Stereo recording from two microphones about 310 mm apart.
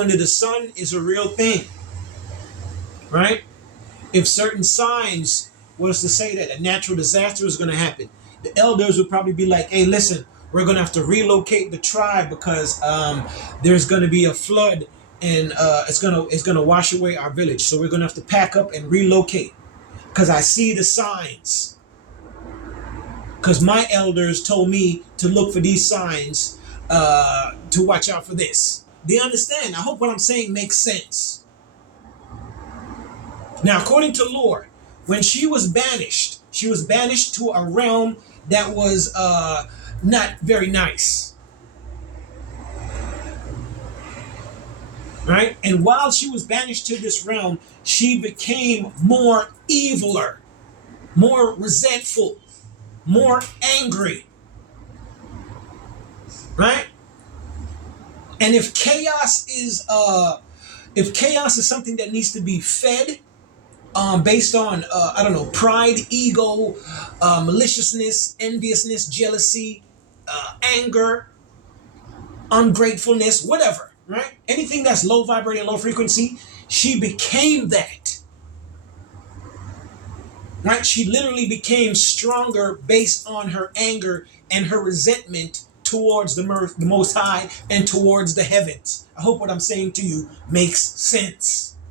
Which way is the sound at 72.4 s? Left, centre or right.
Left.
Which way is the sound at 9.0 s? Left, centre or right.
Left.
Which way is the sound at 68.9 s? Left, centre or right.
Left.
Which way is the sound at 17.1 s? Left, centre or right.
Left.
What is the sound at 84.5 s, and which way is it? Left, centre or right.
A man's voice, left.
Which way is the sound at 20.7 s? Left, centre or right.
Left.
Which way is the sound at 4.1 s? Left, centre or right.
Left.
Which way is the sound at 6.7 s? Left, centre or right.
Left.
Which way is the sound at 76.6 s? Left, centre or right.
Left.